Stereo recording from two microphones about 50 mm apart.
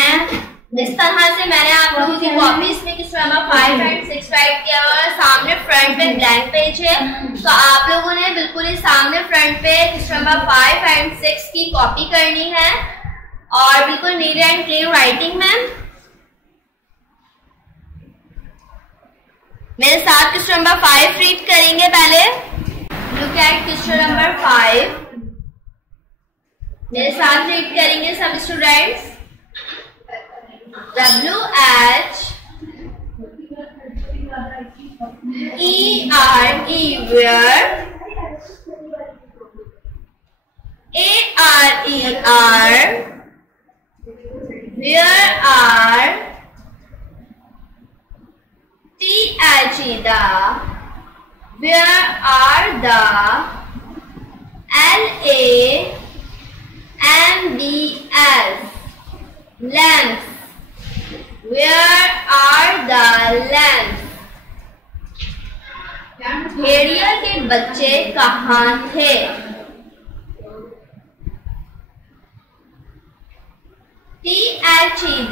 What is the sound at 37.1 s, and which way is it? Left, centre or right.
A woman's voice, left.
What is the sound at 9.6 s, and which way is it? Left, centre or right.
A woman's voice, left.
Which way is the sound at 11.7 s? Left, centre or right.
Left.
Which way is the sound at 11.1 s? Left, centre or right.
Left.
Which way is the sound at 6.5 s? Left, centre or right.
Left.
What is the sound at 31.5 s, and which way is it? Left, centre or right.
A woman's voice, left.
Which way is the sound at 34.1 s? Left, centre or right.
Left.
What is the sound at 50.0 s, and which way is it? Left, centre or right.
A child's voice, left.